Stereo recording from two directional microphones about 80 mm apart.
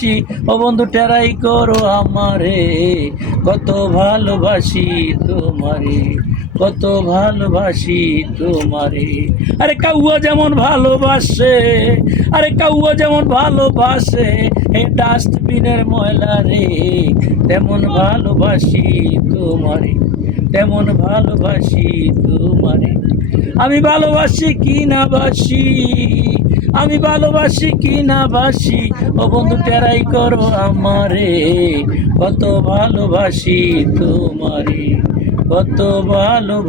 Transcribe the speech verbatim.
ও বন্ধু টেরাই করো আমারে, কত ভালোবাসি তোমারে, কত ভালোবাসি তোমারে। আরে কাউয়া যেমন ভালোবাসে, আরে কাউয়া যেমন ভালোবাসে এই ডাস্টবিনের ময়লা রে, তেমন ভালোবাসি তোমারে, তেমন ভালোবাসি তোমারে। আমি ভালোবাসি কি না বাসি, আমি ভালোবাসি কি না বাসি, ও বন্ধু টেরাই করো আমারে, কত ভালোবাসি তোমারে, কত ভালো।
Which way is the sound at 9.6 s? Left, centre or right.
Right.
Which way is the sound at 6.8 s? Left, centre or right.
Right.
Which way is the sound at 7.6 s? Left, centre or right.
Right.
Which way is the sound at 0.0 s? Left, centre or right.
Right.